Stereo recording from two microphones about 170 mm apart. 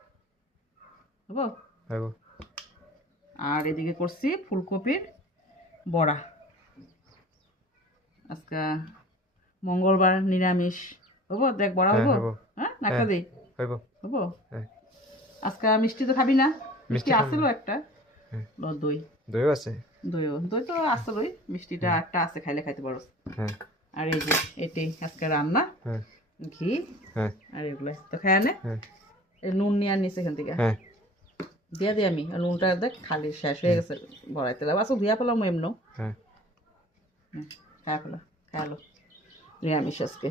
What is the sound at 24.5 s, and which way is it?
Speech, 45° left (ahead or behind).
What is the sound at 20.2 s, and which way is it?
Speech, 30° left (ahead or behind).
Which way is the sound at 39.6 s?
40° left (ahead or behind).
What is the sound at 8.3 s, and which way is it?
Speech, 55° left (ahead or behind).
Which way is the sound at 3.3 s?
50° left (ahead or behind).